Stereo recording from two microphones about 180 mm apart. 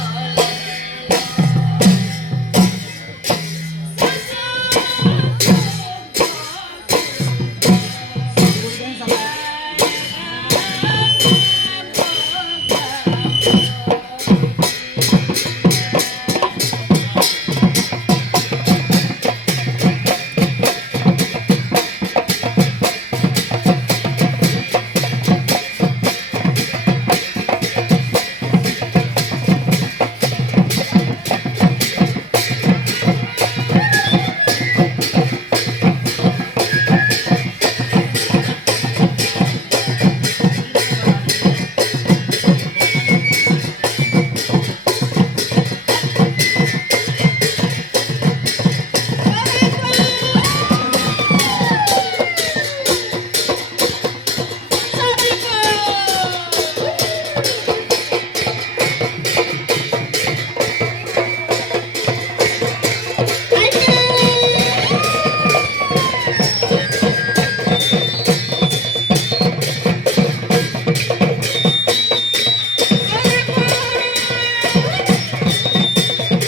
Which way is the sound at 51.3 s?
35° right (ahead or behind).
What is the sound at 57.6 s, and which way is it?
Music, 20° right (ahead or behind).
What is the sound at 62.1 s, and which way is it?
Music, 20° right (ahead or behind).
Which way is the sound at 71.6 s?
40° right (ahead or behind).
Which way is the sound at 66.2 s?
35° right (ahead or behind).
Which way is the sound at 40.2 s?
50° right (ahead or behind).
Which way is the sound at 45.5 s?
45° right (ahead or behind).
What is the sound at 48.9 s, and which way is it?
Music, 45° right (ahead or behind).